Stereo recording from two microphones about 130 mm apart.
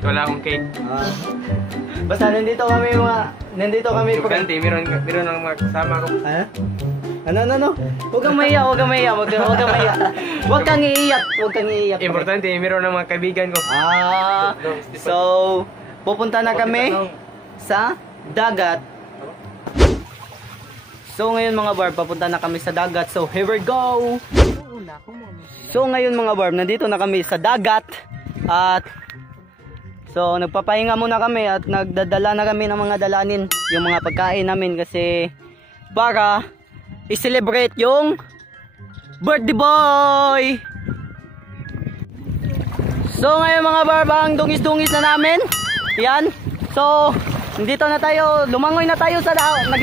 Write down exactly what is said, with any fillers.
Wala akong cake. Ah. Basta nandito kami mga... Nandito kami... Importante, meron, meron ang mga kasama ko. Ano? Ano, ano, ano? Huwag kang maiyak, huwag kang maiyak, huwag kang, huwag kang maiyak. Huwag kang iiyak, huwag kang iiyak. Importante, meron ang mga kaibigan ko. Ah, so, pupunta na kami sa dagat. So, ngayon mga barb, papunta na kami sa dagat. So, here we go! So, ngayon mga barb, nandito na kami sa dagat. At, so, nagpapahinga muna kami at nagdadala na kami ng mga dalanin. Yung mga pagkain namin kasi para i-celebrate yung birthday boy! So ngayon mga barbang dungis-dungis na namin. Yan. So, nandito na tayo. Lumangoy na tayo sa dagat.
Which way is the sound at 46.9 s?
5° left (ahead or behind).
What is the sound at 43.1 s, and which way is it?
A man's voice, 10° left (ahead or behind).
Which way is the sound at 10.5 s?
Centre (ahead or behind).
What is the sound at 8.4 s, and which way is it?
Speech, 10° left (ahead or behind).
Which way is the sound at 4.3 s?
25° left (ahead or behind).